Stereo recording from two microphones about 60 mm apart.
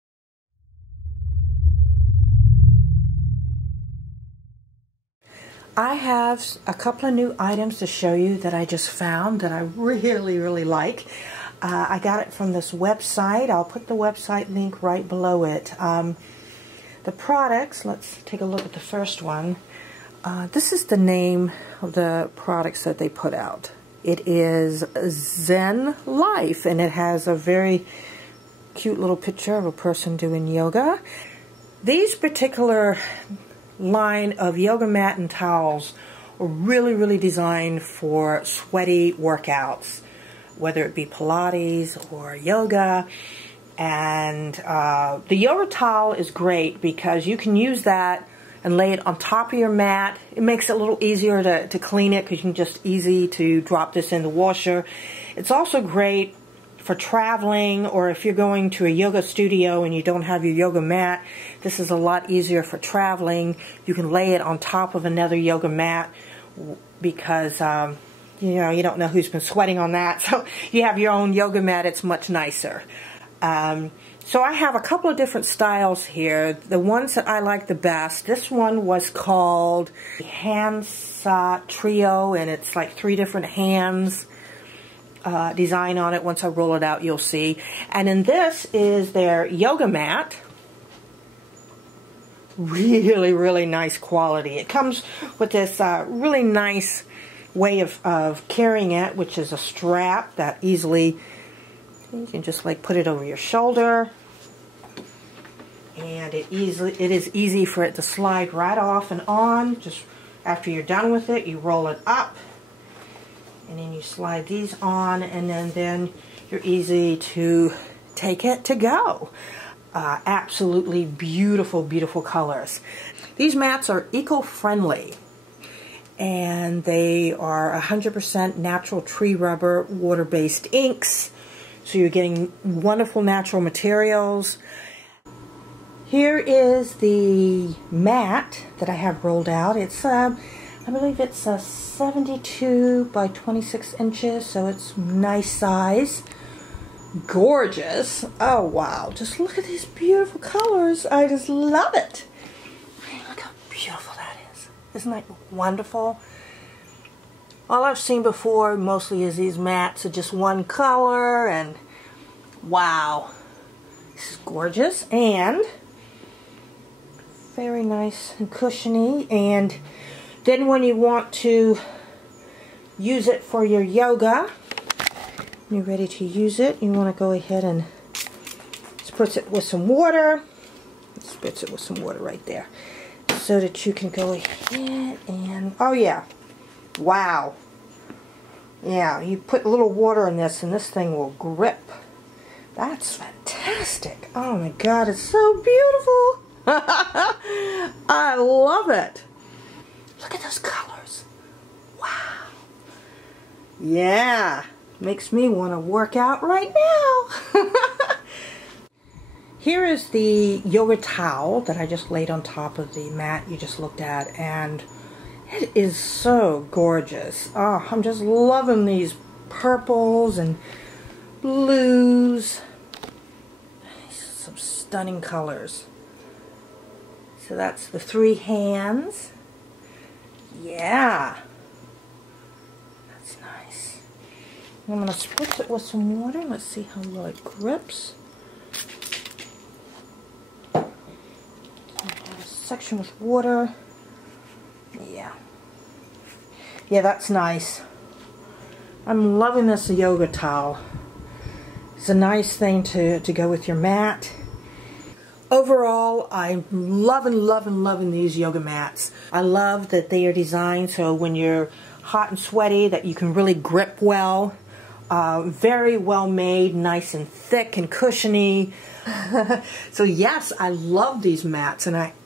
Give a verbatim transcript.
I have a couple of new items to show you that I just found that I really, really like. Uh, I got it from this website. I'll put the website link right below it. Um, the products, let's take a look at the first one. Uh, this is the name of the products that they put out. It is Zen Life, and it has a very cute little picture of a person doing yoga. These particular line of yoga mat and towels are really, really designed for sweaty workouts, whether it be Pilates or yoga. And uh, the yoga towel is great because you can use that and lay it on top of your mat. It makes it a little easier to, to clean it because you can just easy to drop this in the washer. It's also great for traveling, or if you're going to a yoga studio and you don't have your yoga mat. This is a lot easier for traveling. You can lay it on top of another yoga mat because um, you know, you don't know who's been sweating on that. So you have your own yoga mat. It's much nicer. Um, so I have a couple of different styles here. The ones that I like the best, this one was called Hansa Trio, and it's like three different hands uh, design on it. Once I roll it out, you'll see. And then this is their yoga mat. Really, really nice quality. It comes with this uh, really nice way of, of carrying it, which is a strap that easily, you can just like put it over your shoulder, and it easily it is easy for it to slide right off and on. Just after you're done with it, you roll it up, and then you slide these on, and then then you're easy to take it to go. Uh, absolutely beautiful, beautiful colors. These mats are eco-friendly, and they are one hundred percent natural tree rubber, water-based inks. So you're getting wonderful natural materials. Here is the mat that I have rolled out. It's, uh, I believe it's a seventy-two by twenty-six inches, so it's nice size. Gorgeous. Oh, wow. Just look at these beautiful colors. I just love it. Look how beautiful that is. Isn't that wonderful? All I've seen before mostly is these mats are just one color, and wow, this is gorgeous and very nice and cushiony. And then when you want to use it for your yoga, when you're ready to use it, you want to go ahead and spritz it with some water. Spritz it with some water right there, so that you can go ahead and, oh yeah, wow. Yeah, you put a little water in this and this thing will grip. That's fantastic. Oh my God, it's so beautiful. I love it. Look at those colors. Wow. Yeah, makes me want to work out right now. Here is the yoga towel that I just laid on top of the mat you just looked at, and it is so gorgeous. Oh, I'm just loving these purples and blues. Some stunning colors. So that's the three hands. Yeah. That's nice. I'm going to spritz it with some water. Let's see how well it grips. I have a section with water. Yeah. Yeah, that's nice. I'm loving this yoga towel. It's a nice thing to, to go with your mat. Overall, I'm loving, loving, loving these yoga mats. I love that they are designed so when you're hot and sweaty that you can really grip well. Uh, very well made, nice and thick and cushiony. So yes, I love these mats, and I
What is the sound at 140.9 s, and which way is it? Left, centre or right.
A woman's voice, centre.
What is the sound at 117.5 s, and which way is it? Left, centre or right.
Speech, right.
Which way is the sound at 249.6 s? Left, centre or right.
Centre.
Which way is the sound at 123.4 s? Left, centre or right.
Right.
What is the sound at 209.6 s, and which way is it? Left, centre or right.
Speech, centre.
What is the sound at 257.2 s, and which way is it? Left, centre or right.
A man's voice, right.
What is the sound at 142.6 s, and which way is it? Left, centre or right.
Speech, centre.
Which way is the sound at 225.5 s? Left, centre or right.
Centre.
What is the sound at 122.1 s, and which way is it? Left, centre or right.
Speech, right.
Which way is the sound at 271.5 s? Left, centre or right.
Right.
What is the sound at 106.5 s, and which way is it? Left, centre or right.
Speech, right.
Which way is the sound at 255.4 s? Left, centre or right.
Right.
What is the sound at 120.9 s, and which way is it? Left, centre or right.
Speech, centre.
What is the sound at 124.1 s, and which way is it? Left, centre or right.
Speech, right.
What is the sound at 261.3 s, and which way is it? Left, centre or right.
Speech, right.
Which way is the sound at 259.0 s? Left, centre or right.
Right.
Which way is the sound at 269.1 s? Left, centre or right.
Right.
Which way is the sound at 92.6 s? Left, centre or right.
Right.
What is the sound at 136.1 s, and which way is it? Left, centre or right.
Speech, centre.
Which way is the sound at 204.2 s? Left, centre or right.
Centre.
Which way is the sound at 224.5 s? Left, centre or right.
Centre.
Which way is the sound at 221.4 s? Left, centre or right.
Centre.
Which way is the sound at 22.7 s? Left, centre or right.
Right.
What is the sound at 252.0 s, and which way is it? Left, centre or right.
Speech, centre.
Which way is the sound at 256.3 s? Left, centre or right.
Right.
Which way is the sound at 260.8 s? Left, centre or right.
Right.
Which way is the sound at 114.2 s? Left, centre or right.
Right.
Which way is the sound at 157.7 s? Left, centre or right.
Centre.